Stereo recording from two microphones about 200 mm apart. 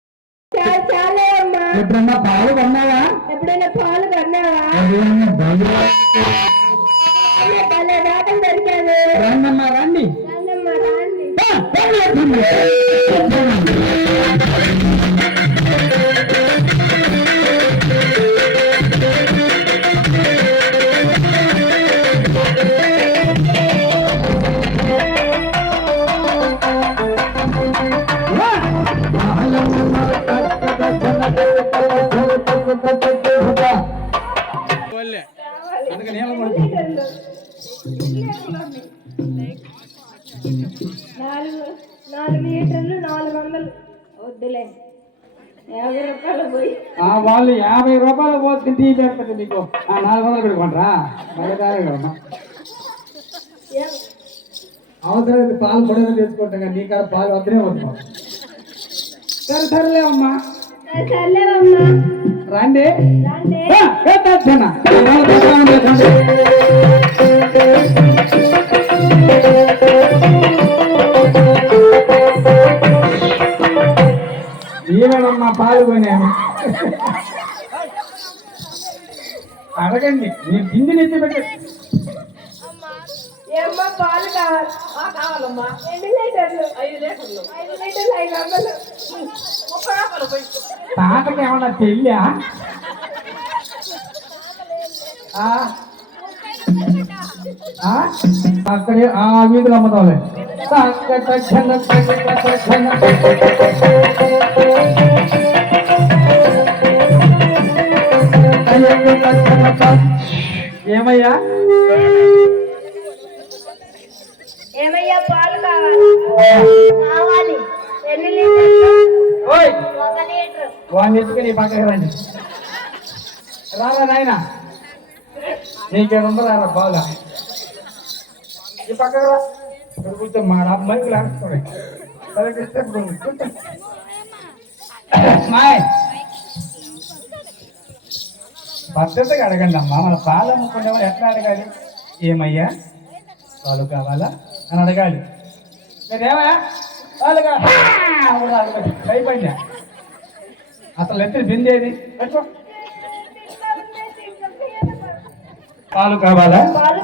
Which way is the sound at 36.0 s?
60° left (ahead or behind).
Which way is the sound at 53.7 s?
50° left (ahead or behind).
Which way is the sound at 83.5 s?
50° right (ahead or behind).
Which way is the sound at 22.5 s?
60° right (ahead or behind).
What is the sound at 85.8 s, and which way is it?
Speech, 60° right (ahead or behind).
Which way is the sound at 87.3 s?
60° right (ahead or behind).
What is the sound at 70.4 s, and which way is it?
Tabla, 30° left (ahead or behind).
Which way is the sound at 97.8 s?
20° right (ahead or behind).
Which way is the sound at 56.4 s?
55° left (ahead or behind).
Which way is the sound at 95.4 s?
45° right (ahead or behind).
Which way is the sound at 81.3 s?
5° right (ahead or behind).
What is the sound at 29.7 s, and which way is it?
Music, 10° right (ahead or behind).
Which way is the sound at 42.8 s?
40° left (ahead or behind).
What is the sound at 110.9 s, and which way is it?
Speech, 65° right (ahead or behind).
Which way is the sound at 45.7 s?
45° left (ahead or behind).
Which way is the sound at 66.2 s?
55° left (ahead or behind).